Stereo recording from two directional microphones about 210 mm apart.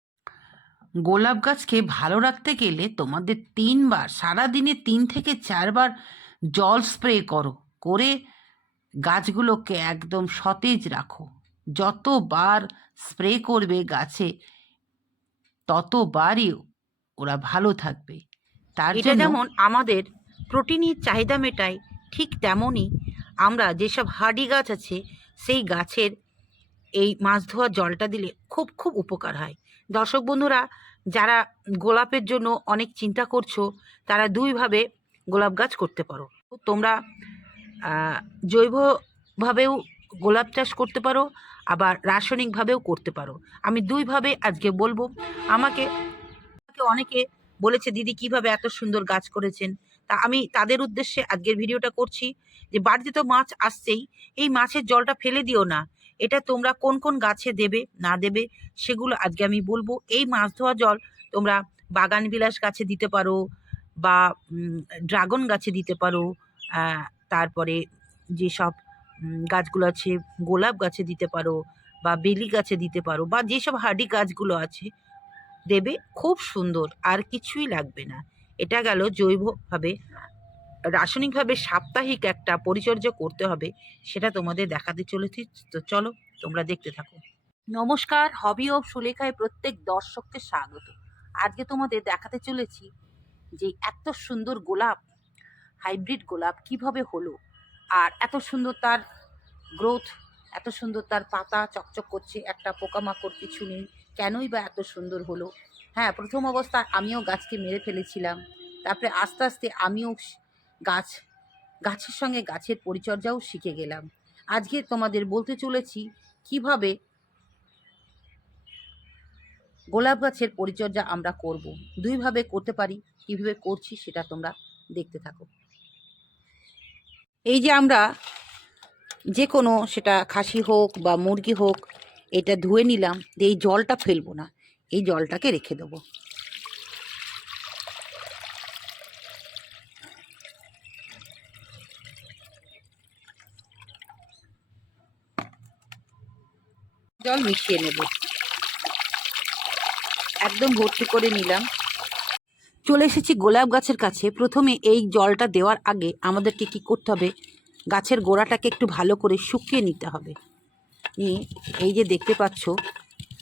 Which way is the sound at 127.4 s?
5° left (ahead or behind).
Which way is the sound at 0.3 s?
15° right (ahead or behind).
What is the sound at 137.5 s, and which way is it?
Water, 5° right (ahead or behind).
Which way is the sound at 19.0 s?
Centre (ahead or behind).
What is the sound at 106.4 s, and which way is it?
Speech, 20° left (ahead or behind).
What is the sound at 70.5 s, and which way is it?
Speech, centre (ahead or behind).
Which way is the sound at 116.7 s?
15° left (ahead or behind).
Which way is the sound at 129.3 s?
5° right (ahead or behind).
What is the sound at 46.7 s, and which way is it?
Speech, 5° left (ahead or behind).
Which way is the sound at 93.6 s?
15° left (ahead or behind).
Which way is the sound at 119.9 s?
15° left (ahead or behind).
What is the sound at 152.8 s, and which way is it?
Speech, 10° right (ahead or behind).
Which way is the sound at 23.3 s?
Centre (ahead or behind).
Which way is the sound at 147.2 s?
Centre (ahead or behind).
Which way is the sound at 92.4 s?
15° left (ahead or behind).